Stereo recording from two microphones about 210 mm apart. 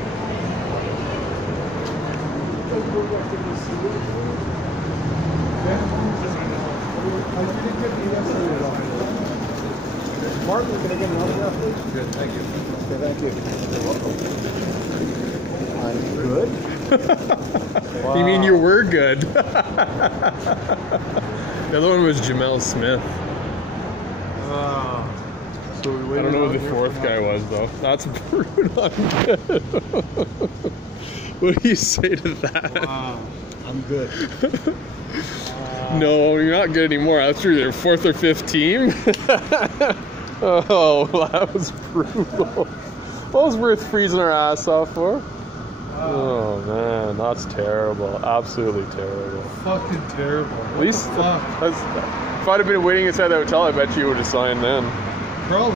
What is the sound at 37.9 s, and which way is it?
Speech, 85° left.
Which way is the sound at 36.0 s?
50° left (ahead or behind).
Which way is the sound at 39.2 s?
10° left (ahead or behind).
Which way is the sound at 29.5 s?
10° left (ahead or behind).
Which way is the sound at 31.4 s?
45° left (ahead or behind).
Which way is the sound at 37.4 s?
70° left (ahead or behind).